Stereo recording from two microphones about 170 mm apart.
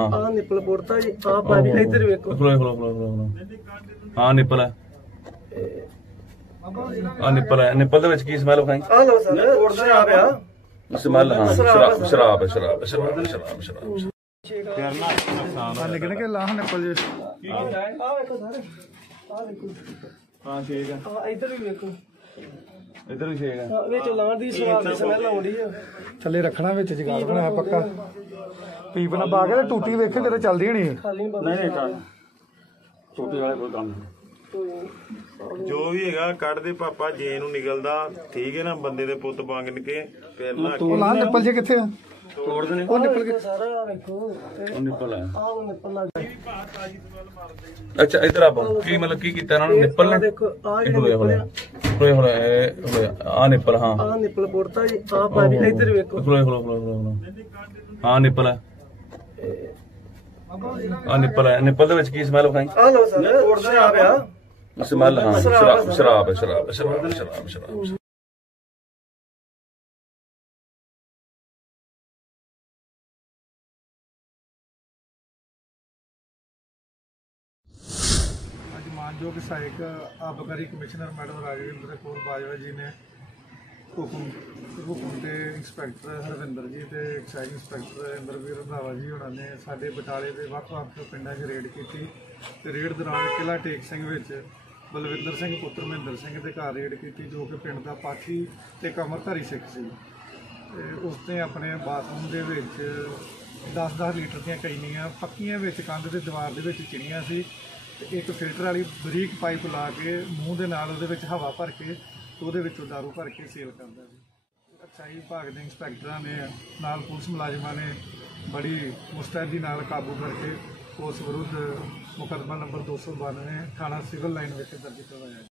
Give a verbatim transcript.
ਆ ਨਿੱਪਲ ਪੁੱਟਦਾ ਜੀ ਆ ਭਾਜੀ ਇੱਧਰ ਵੇਖੋ ਖਲੋ ਖਲੋ ਖਲੋ ਹਾਂ ਨਿੱਪਲ ਹੈ ਆ ਨਿੱਪਲ ਹੈ ਨਿੱਪਲ ਦੇ ਵਿੱਚ ਕੀ ਸਮੈਲ ਵਿਖਾਈ ਆ ਲਓ ਸਰ ਪੁੱਟਦਾ ਆ ਪਿਆ ਸਮੈਲ ਹਾਂ ਸ਼ਰਾਬ ਸ਼ਰਾਬ ਸ਼ਰਾਬ ਸ਼ਰਾਬ ਸ਼ਰਾਬ ਸ਼ਰਾਬ ਕਰਨਾ ਨੁਕਸਾਨ ਲੇਕਿਨ ਕਿ ਲਾਹ ਨਿੱਪਲ ਜੇ ਆ ਵੇਖੋ ਸਾਰੇ ਆ ਦੇਖੋ ਹਾਂ ਠੀਕ ਹੈ ਆ ਇੱਧਰ ਵੀ ਵੇਖੋ ਇੱਧਰ ਵੀ ਠੀਕ ਹੈ ਵਿੱਚ ਲਾਹ ਦੀ ਸ਼ਰਾਬ ਦੀ ਸਮੈਲ ਆਉਂਦੀ ਆ ਥੱਲੇ ਰੱਖਣਾ ਵਿੱਚ ਜਗਾੜ ਬਣਾਇਆ ਪੱਕਾ ਪੀਪ ਨਾ ਪਾ ਕੇ ਟੂਟੀ ਵੇਖੇ ਕਿਤੇ ਚੱਲਦੀ ਹੋਣੀ ਨਹੀਂ ਨਹੀਂ ਟੂਟੀ ਵਾਲੇ ਕੋਈ ਕੰਮ ਜੋ ਵੀ ਹੈਗਾ ਕੱਢਦੇ ਪਾਪਾ ਜੇ ਨੂੰ ਨਿਕਲਦਾ ਠੀਕ ਹੈ ਨਾ ਬੰਦੇ ਦੇ ਪੁੱਤ ਵਾਂਗ ਕੇ ਪੈਰ ਲਾ ਕੇ ਲਾਹ ਨਿੱਪਲ ਜੇ ਕਿੱਥੇ ਆ ਤੋੜ ਦੇਣੇ ਉਹ ਨਿੱਪਲ ਕੇ ਸਾਰਾ ਵੇਖੋ ਉਹ ਨਿੱਪਲ ਆ ਆ ਉਹ ਨਿੱਪਲ ਲੱਗ ਅੱਛਾ ਇਧਰ ਆ ਕੀ ਮਤਲਬ ਕੀ ਕੀਤਾ ਇਹਨਾਂ ਨੇ ਨਿੱਪਲ ਨੇ ਦੇਖੋ ਆ ਹੋਇਆ ਹੋਇਆ ਹੋਇਆ ਹੋਇਆ ਆ ਨਿੱਪਲ ਹਾਂ ਆ ਨਿੱਪਲ ਪੁੱਟਦਾ ਜੀ ਆ ਭਾਜੀ ਇੱਧਰ ਵੇਖੋ ਖਲੋ ਖਲੋ ਖਲੋ ਹਾਂ ਨਿੱਪਲ ਹੈ ਆ ਨਿੱਪਲ ਹੈ ਨਿੱਪਲ ਦੇ ਵਿੱਚ ਕੀ ਸਮੈਲ ਵਿਖਾਈ ਆ ਲਓ ਸਰ ਪੁੱਟਦਾ ਆ ਪਿਆ ਸਮੈਲ ਹਾਂ ਸ਼ਰਾਬ ਸ਼ਰਾਬ ਸ਼ਰਾਬ ਸ਼ਰਾਬ ਸ਼ਰਾਬ मानयोग सहायक आबकारी कमिश्नर मैडम राजेंद्र कौर बाजवा जी ने हुक्म हुक्म के इंस्पैक्टर हरविंदर जी ते एक्साइज इंस्पैक्टर इंद्रवीर रंधावा जी होना ने साडे बटाले के ਵੱਖ-ਵੱਖ पिंडां 'ਚ रेड की रेड दौरान किला टेक सिंह विच बलविंदर सिंह पुत्र महेंद्र सिंह के घर रेड की जो कि पिंड का पाठी ते कमरधारी सिख सी उसने अपने बाथरूम के विच दस दस लीटर दी कईनियां पक्कियां विच कंध के दीवार दे विच चिणियां सी एक फिल्टर वाली बरीक पाइप ला के मूँह के नाल उहदे विच हवा भर के उहदे विचों दारू भर के सेल करता जी एक्साइज विभाग के इंस्पैक्टर ने नाल पुलिस मुलाजमान ने बड़ी मुस्तैदी नाल काबू करके उस विरुद्ध मुकदमा नंबर दो सौ बानवे थाना सिविल लाइन में दर्ज करवाया।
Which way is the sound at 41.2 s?
40° right (ahead or behind).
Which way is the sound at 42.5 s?
10° left (ahead or behind).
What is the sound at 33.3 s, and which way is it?
A man's voice, 25° right (ahead or behind).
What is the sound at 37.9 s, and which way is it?
A man's voice, 10° right (ahead or behind).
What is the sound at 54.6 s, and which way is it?
Speech, 20° right (ahead or behind).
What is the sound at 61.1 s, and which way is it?
A man's voice, 5° left (ahead or behind).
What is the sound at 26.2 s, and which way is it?
Speech, 35° right (ahead or behind).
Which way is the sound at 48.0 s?
10° right (ahead or behind).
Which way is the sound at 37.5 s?
Centre (ahead or behind).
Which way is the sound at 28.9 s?
30° right (ahead or behind).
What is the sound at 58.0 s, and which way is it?
A man's voice, centre (ahead or behind).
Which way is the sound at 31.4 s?
20° right (ahead or behind).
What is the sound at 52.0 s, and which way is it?
Speech, 15° left (ahead or behind).